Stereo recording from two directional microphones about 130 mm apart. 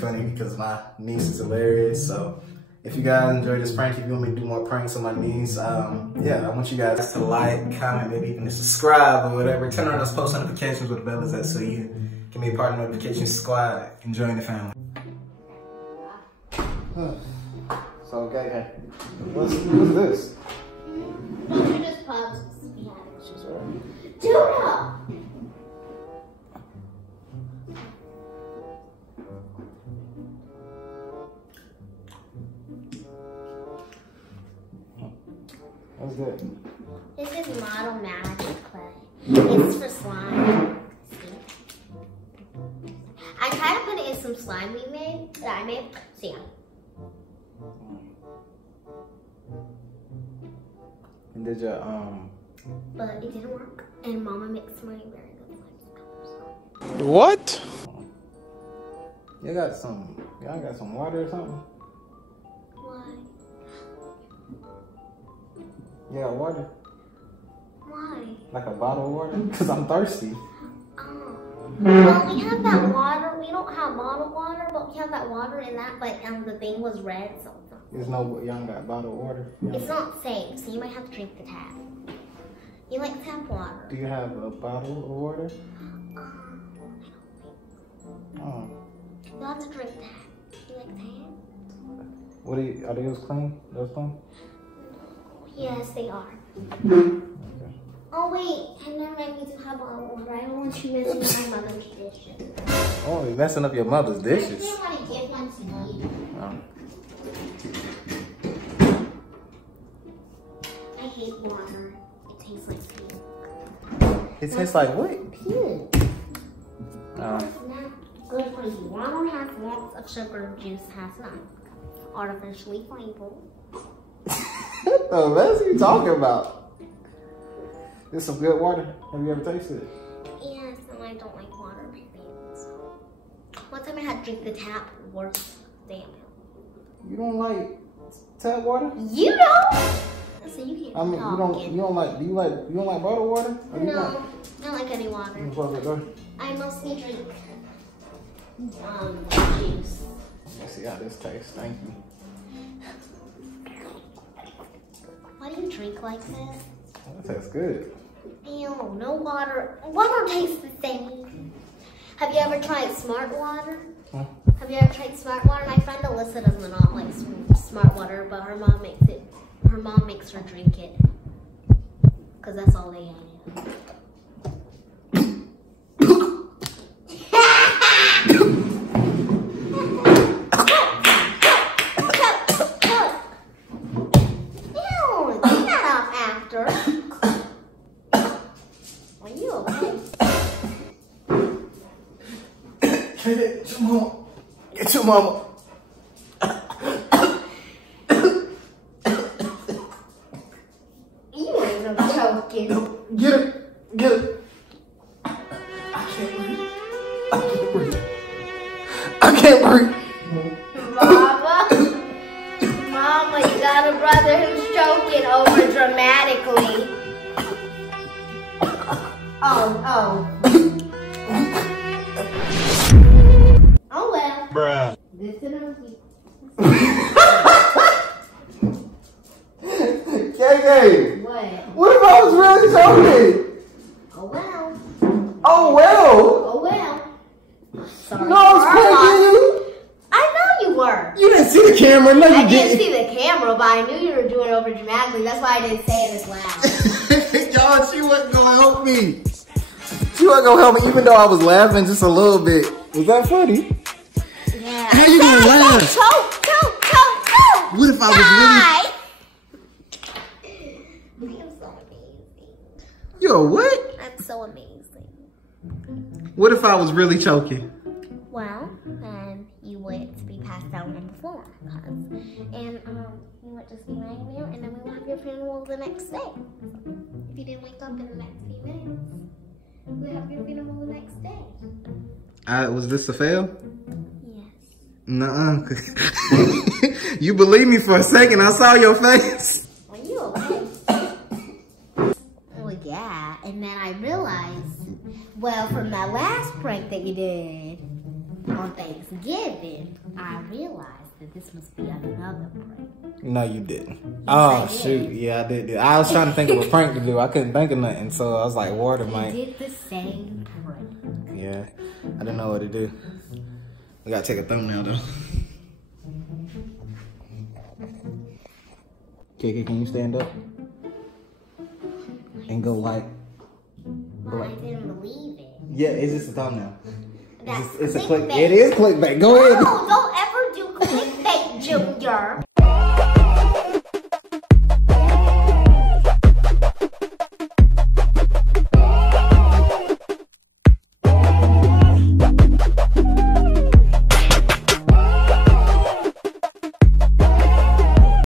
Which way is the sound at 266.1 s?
10° right (ahead or behind).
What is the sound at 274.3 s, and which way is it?
A child's voice, 5° left (ahead or behind).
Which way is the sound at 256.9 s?
Centre (ahead or behind).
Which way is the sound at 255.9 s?
5° right (ahead or behind).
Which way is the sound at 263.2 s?
10° right (ahead or behind).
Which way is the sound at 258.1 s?
Centre (ahead or behind).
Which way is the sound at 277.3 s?
80° left.